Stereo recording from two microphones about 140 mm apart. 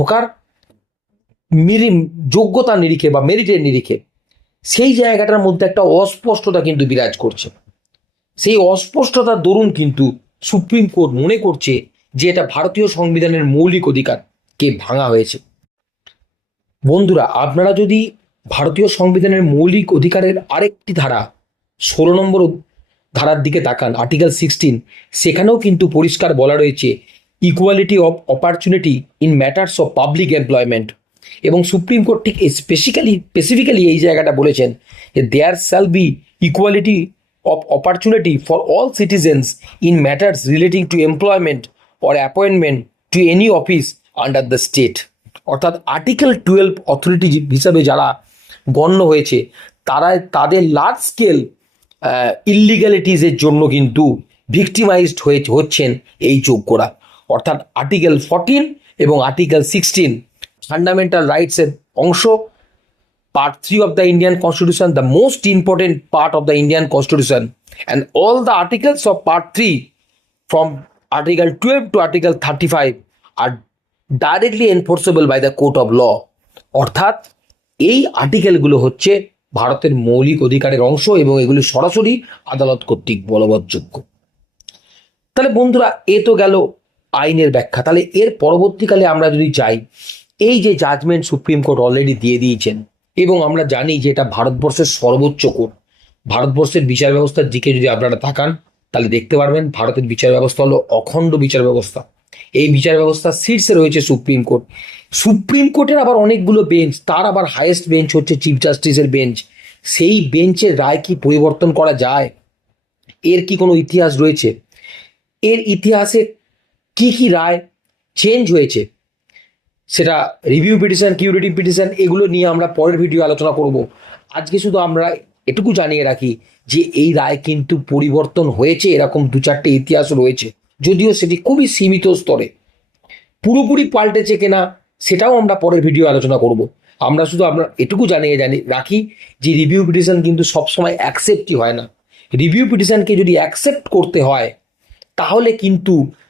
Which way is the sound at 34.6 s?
55° left (ahead or behind).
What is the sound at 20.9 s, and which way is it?
Speech, 40° left (ahead or behind).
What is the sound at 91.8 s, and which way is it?
Speech, 20° left (ahead or behind).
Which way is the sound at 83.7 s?
35° left (ahead or behind).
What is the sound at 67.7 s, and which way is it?
Speech, 40° left (ahead or behind).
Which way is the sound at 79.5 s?
30° left (ahead or behind).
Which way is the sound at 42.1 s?
65° left (ahead or behind).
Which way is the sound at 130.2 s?
40° left (ahead or behind).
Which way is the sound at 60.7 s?
35° left (ahead or behind).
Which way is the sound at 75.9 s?
15° right (ahead or behind).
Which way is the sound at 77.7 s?
30° left (ahead or behind).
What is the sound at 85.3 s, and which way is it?
Speech, 35° left (ahead or behind).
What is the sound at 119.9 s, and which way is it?
Speech, 35° left (ahead or behind).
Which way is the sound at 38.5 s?
35° left (ahead or behind).